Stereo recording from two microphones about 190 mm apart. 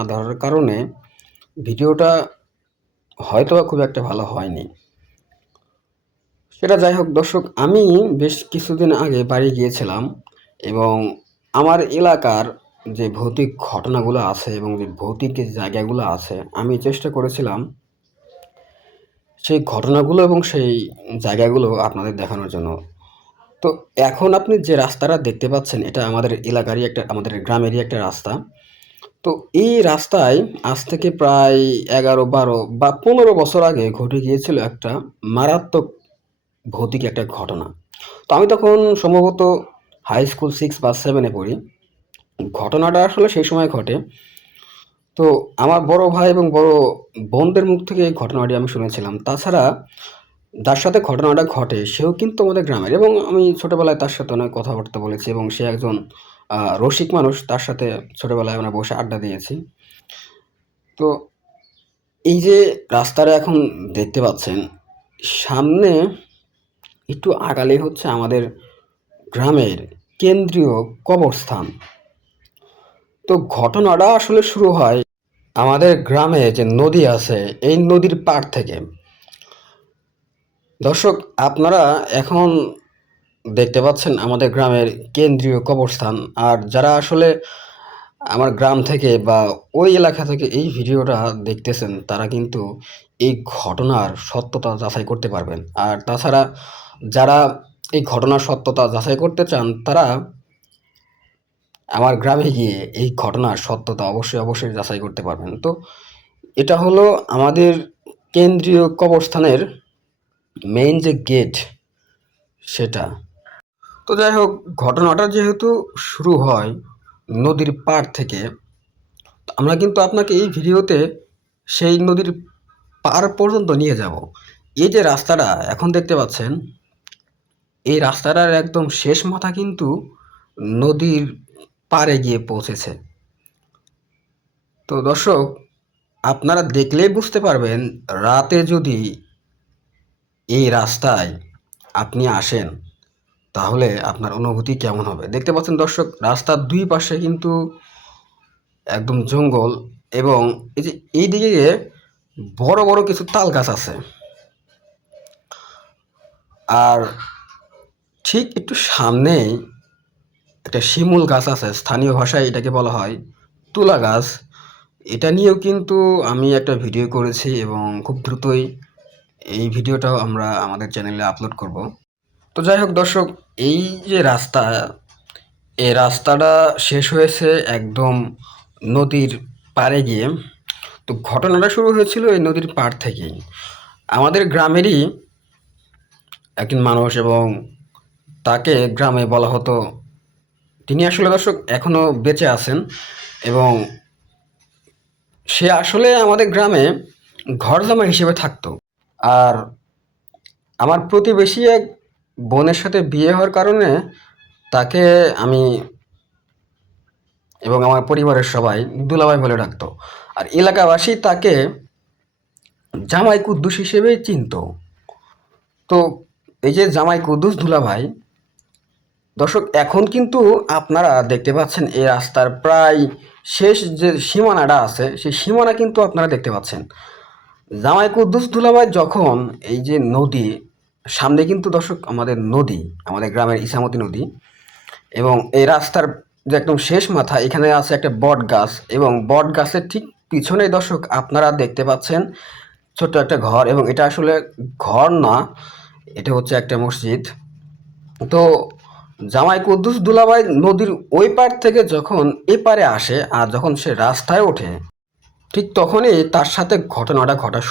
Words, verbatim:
ধরার কারণে ভিডিওটা হয়তো খুব একটা ভালো হয়নি। সেটা যাই হোক দর্শক, আমি বেশ কিছুদিন আগে বাড়ি গিয়েছিলাম এবং আমার এলাকার যে ভৌতিক ঘটনাগুলো আছে এবং যে ভৌতিক জায়গাগুলো আছে আমি চেষ্টা করেছিলাম সেই ঘটনাগুলো এবং সেই জায়গাগুলো আপনাদের দেখানোর জন্য। তো এখন আপনি যে রাস্তাটা দেখতে পাচ্ছেন এটা আমাদের এলাকারই একটা, আমাদের গ্রামেরই একটা রাস্তা। তো এই রাস্তায় আজ থেকে প্রায় এগারো বারো বা পনেরো বছর আগে ঘটে গিয়েছিল একটা মারাত্মক ভৌতিক একটা ঘটনা। তো আমি তখন সম্ভবত হাই স্কুল সিক্স বা সেভেনে পড়ি। ঘটনাটা আসলে সেই সময় ঘটে। তো আমার বড় ভাই এবং বড় বোনদের মুখ থেকে এই ঘটনাটি আমি শুনেছিলাম। তাছাড়া যার সাথে ঘটনাটা ঘটে সেও কিন্তু আমাদের গ্রামের, এবং আমি ছোটোবেলায় তার সাথে অনেক কথাবার্তা বলেছি এবং সে একজন রসিক মানুষ, তার সাথে ছোটোবেলায় আমরা বসে আড্ডা দিয়েছি। তো এই যে রাস্তাটা এখন দেখতে পাচ্ছেন, সামনে একটু আগালে হচ্ছে আমাদের গ্রামের কেন্দ্রীয় কবরস্থান। তো ঘটনাটা আসলে শুরু হয় আমাদের গ্রামে যে নদী আছে এই নদীর পাড় থেকে। দর্শক, আপনারা এখন দেখতে পাচ্ছেন আমাদের গ্রামের কেন্দ্রীয় কবরস্থান। আর যারা আসলে আমার গ্রাম থেকে বা ওই এলাকা থেকে এই ভিডিওটা দেখতেছেন তারা কিন্তু এই ঘটনার সত্যতা যাচাই করতে পারবেন। আর তাছাড়া যারা এই ঘটনার সত্যতা যাচাই করতে চান তারা আমার গ্রামে গিয়ে এই ঘটনার সত্যতা অবশ্যই অবশ্যই যাচাই করতে পারবেন। তো এটা হলো আমাদের কেন্দ্রীয় কবরস্থানের মেইন যে গেট সেটা। তো যাই হোক, ঘটনাটা যেহেতু শুরু হয় নদীর পাড় থেকে, আমরা কিন্তু আপনাকে এই ভিডিওতে সেই নদীর পাড় পর্যন্ত নিয়ে যাব। এই যে রাস্তাটা এখন দেখতে পাচ্ছেন, এই রাস্তাটার একদম শেষ মাথা কিন্তু নদীর পাড়ে গিয়ে পৌঁছেছে। তো দর্শক, আপনারা দেখলেই বুঝতে পারবেন রাতে যদি এই রাস্তায় আপনি আসেন তাহলে আপনার অনুভূতি কেমন হবে। দেখতে পাচ্ছেন দর্শক, রাস্তার দুই পাশে কিন্তু একদম জঙ্গল এবং এই যে এই দিকে বড় বড় কিছু তাল গাছ আছে। আর ঠিক একটু সামনেই একটা শিমুল গাছ আছে, স্থানীয় ভাষায় এটাকে বলা হয় তুলা গাছ। এটা নিয়েও কিন্তু আমি একটা ভিডিও করেছি এবং খুব দ্রুতই এই ভিডিওটাও আমরা আমাদের চ্যানেলে আপলোড করব। তো যাই হোক দর্শক, এই যে রাস্তা, এই রাস্তাটা শেষ হয়েছে একদম নদীর পাড়ে গিয়ে। তো ঘটনাটা শুরু হয়েছিল এই নদীর পাড় থেকেই। আমাদের গ্রামেরই একজন মানুষ এবং তাকে গ্রামে বলা হতো, তিনি আসলে দর্শক এখনও বেঁচে আছেন এবং সে আসলে আমাদের গ্রামে ঘর জামাই হিসেবে থাকতো। আর আমার প্রতিবেশী এক বোনের সাথে বিয়ে হওয়ার কারণে তাকে আমি এবং আমার পরিবারের সবাই দুলাভাই বলে ডাকতো। আর এলাকাবাসী তাকে জামাই কুদ্দুস হিসেবেই চিনত। তো এই যে জামাই কুদ্দুস দুলাভাই, দর্শক এখন কিন্তু আপনারা দেখতে পাচ্ছেন এই রাস্তার প্রায় শেষ যে সীমানাটা আছে সেই সীমানা কিন্তু আপনারা দেখতে পাচ্ছেন। জামাই কুদ্দুস দুলাভাই যখন এই যে নদী সামনে কিন্তু দর্শক আমাদের নদী, আমাদের গ্রামের ইসামতি নদী, এবং এই রাস্তার যে একদম শেষ মাথা এখানে আছে একটা বট গাছ এবং বট গাছের ঠিক পিছনেই দর্শক আপনারা দেখতে পাচ্ছেন ছোট্ট একটা ঘর, এবং এটা আসলে ঘর না, এটা হচ্ছে একটা মসজিদ। তো জামাই কুদ্দুস দুলাভাই নদীর ওই পার থেকে যখন এ পারে আসে আর যখন সে রাস্তায় ওঠে ঠিক তখনই তার সাথে ঘটনাটা ঘটা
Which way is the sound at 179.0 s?
5° right (ahead or behind).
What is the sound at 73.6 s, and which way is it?
Speech, 10° right (ahead or behind).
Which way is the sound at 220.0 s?
5° right (ahead or behind).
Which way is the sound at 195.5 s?
10° right (ahead or behind).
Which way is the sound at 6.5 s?
15° right (ahead or behind).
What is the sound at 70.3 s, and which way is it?
Speech, 10° right (ahead or behind).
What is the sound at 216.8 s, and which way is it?
Speech, 35° right (ahead or behind).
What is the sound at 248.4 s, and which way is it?
Speech, 30° right (ahead or behind).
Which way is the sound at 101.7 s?
40° right (ahead or behind).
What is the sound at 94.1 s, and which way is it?
Speech, 40° right (ahead or behind).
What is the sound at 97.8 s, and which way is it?
Speech, 40° right (ahead or behind).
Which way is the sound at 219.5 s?
35° right (ahead or behind).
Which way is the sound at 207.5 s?
30° right (ahead or behind).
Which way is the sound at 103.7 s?
15° right (ahead or behind).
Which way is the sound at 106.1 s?
40° right (ahead or behind).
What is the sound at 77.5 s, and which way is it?
Speech, 40° right (ahead or behind).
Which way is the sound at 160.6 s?
10° right (ahead or behind).